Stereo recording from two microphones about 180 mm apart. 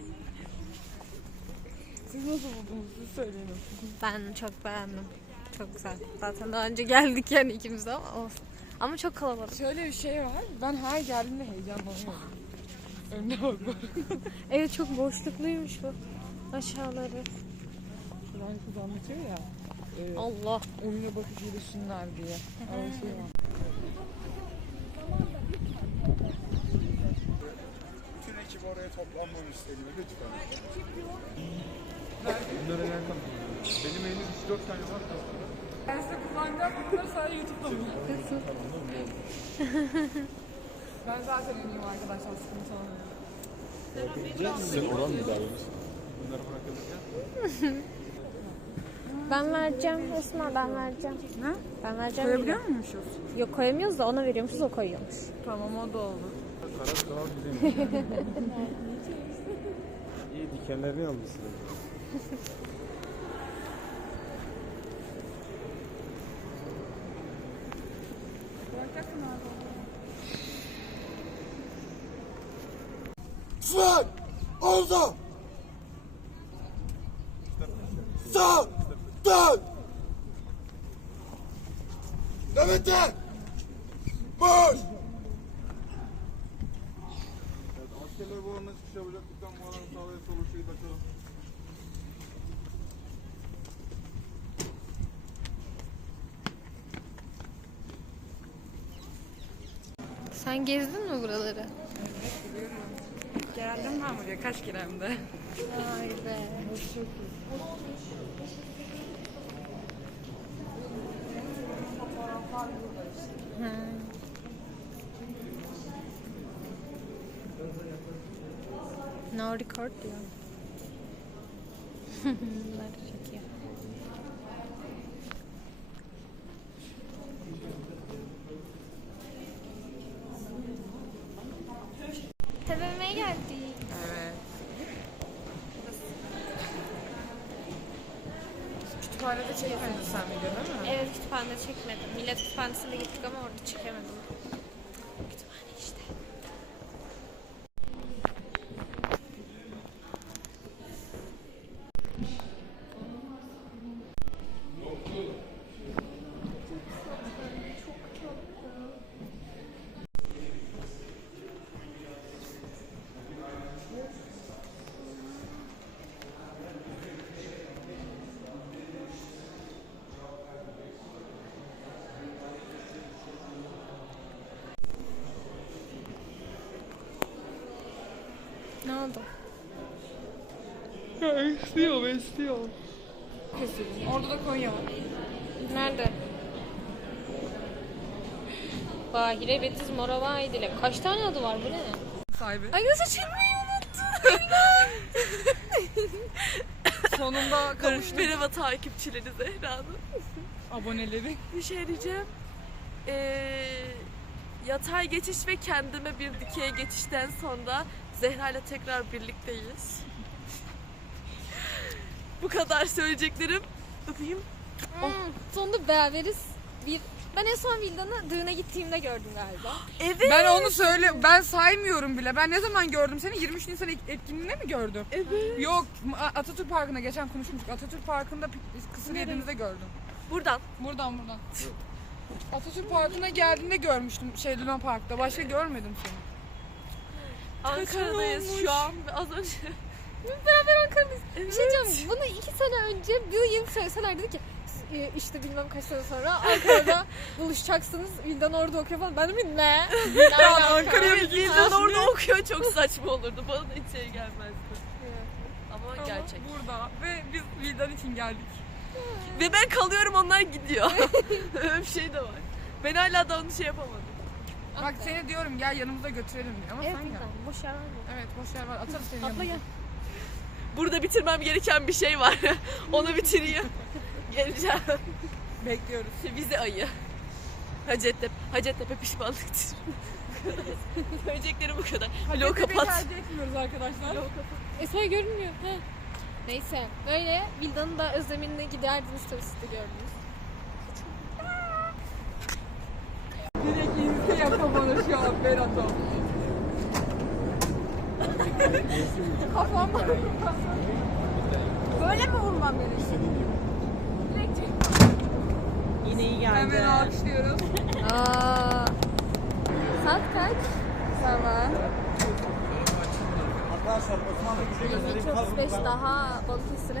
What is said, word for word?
Siz nasıl buldunuz? Siz söyleyin. Ben çok beğendim. Çok güzel. Zaten daha önce geldik yani ikimiz de ama olsun. Ama çok kalabalık. Şöyle bir şey var. Ben her geldiğimde heyecanlanıyorum. Önüne bak bak. Evet çok boşlukluymuş bu. Aşağıları. Şuradan kız anlatıyor ya. E, Allah. Önüne bakıp yürüsünler diye. Öyle şey var. Bütün ekip oraya toplanmamı istedi. Lütfen. Bunlara yer kalmıyor. Benim elimde üç dört tane var. Ben size kullanacağım. Bunları sadece YouTube'da mı? Ben zaten ünlüyüm arkadaşlar. Sıkıntı olmuyor. Sen oran mı davranıyorsun? Bunları bırakılırken. Ben vereceğim Esma, ben vereceğim. Ne? Ben vereceğim. Koyabiliyor muymuşuz? Yok koyamıyoruz da ona veriyormuşuz, o koyuyormuş. Tamam o da olur. Karar karar güzelmiş. İyi dikenlerini almışsın. Bırakacaksın abi. Fuat! Oldu! Sağ! Dön! Nöbete! Boş! Evet, askerler bu arada çıkış yapacaktıktan bu arada sağ ve sol ışığı takalım. Sen gezdin mi buraları? Evet, biliyorum. Geldim ben buraya, kaç kere hem de. Vay be, çok iyi. Fotoğraflar burada işte. Hı. No record diyor. Bunlar çok iyi. Tepemeye geldik. Evet. Kütüphanede çekmedin sen video değil mi? Evet kütüphanede çekmedim. Millet Kütüphanesi'ne gittik ama orada çekemedim. Kütüphane işte. Ne oldu? Ya besliyor, besliyor. Kesin. Orada da Konya var. Nerede? Bahire, Betiz, Morava, Aydile. Kaç tane adı var bu ne? Sahibi. Ay nasıl çekmeyi unuttum. Sonunda kavuştuk. Merhaba takipçileri Zehra'nın. Aboneleri. Bir şey diyeceğim. Ee, yatay geçiş ve kendime bir dikey geçişten sonra Zehra ile tekrar birlikteyiz. Bu kadar söyleyeceklerim. Öpeyim. Hmm, oh. Sonunda beraberiz. Bir Ben en son Vildan'ı düğüne gittiğimde gördüm galiba. Evet. Ben onu söyle, ben saymıyorum bile. Ben ne zaman gördüm seni? yirmi üç Nisan etkinliğinde mi gördüm? Evet. Yok, Atatürk Parkı'nda geçen konuşmuştuk. Atatürk Parkı'nda kısır yediğimizde gördüm. Buradan. Buradan buradan. Atatürk Parkı'na geldiğinde görmüştüm şey Luna Park'ta. Başka görmedim seni. Ankara'dayız şu an. Az önce. Beraber Ankara'dayız. Evet. Bir şey diyeceğim. Bunu iki sene önce bir yıl söyleseler dedi ki işte bilmem kaç sene sonra Ankara'da buluşacaksınız. Vildan orada okuyor falan. Ben de mi ne? Ankara'ya bir Vildan orada okuyor. Çok saçma olurdu. Bana da hiç şey gelmezdi. Ama, Ama gerçek. Burada. Ve biz Vildan için geldik. Ve ben kalıyorum, onlar gidiyor. Öyle bir şey de var. Ben hala da onu şey yapamadım. Bak seni diyorum gel yanımıza götürelim diye. Ama evet, sen gel. Boş yer var mı? Evet boş yer var. Atarız seni yanımıza. Gel. Burada bitirmem gereken bir şey var. Onu bitireyim. Geleceğim. Bekliyoruz. Vize ayı. Hacettepe. Hacettepe pişmanlıktır. Söyleyeceklerim bu kadar. Vlogu kapat. Tercih etmiyoruz arkadaşlar. Vlogu kapat. Esma görünmüyor. He. Neyse. Böyle Vildan'ın da özlemini giderdiniz tabii siz de gördünüz. Direkt inse yapamadı şu an Berat o. Kafam var. Böyle mi vurmam gerekiyor? Direkt çek. Yine iyi geldi. Hemen alkışlıyoruz. Aa. Saat kaç? Sabah. yedi otuz beş daha Balıkesir'e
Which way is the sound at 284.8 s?
35° right (ahead or behind).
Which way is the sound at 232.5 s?
55° left (ahead or behind).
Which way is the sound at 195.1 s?
5° left (ahead or behind).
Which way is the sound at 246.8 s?
15° right (ahead or behind).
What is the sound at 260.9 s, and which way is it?
Speech, 20° right (ahead or behind).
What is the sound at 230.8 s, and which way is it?
Speech, 35° left (ahead or behind).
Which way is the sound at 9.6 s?
60° left (ahead or behind).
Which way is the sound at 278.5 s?
5° right (ahead or behind).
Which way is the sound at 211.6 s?
15° left (ahead or behind).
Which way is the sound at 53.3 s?
15° right (ahead or behind).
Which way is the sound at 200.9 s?
35° left (ahead or behind).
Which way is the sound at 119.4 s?
5° left (ahead or behind).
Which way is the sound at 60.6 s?
15° left (ahead or behind).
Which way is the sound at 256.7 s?
10° left (ahead or behind).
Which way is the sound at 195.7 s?
20° right (ahead or behind).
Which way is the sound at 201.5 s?
Centre (ahead or behind).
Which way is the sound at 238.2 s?
5° right (ahead or behind).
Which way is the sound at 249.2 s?
20° right (ahead or behind).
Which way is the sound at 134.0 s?
15° left (ahead or behind).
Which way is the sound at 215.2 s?
20° right (ahead or behind).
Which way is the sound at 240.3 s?
20° right (ahead or behind).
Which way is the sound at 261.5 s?
Centre (ahead or behind).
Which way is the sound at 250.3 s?
20° right (ahead or behind).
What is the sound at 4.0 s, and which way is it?
Speech, centre (ahead or behind).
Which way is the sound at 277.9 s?
10° left (ahead or behind).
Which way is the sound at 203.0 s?
10° right (ahead or behind).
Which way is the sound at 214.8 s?
10° right (ahead or behind).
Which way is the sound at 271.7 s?
Centre (ahead or behind).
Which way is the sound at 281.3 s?
30° left (ahead or behind).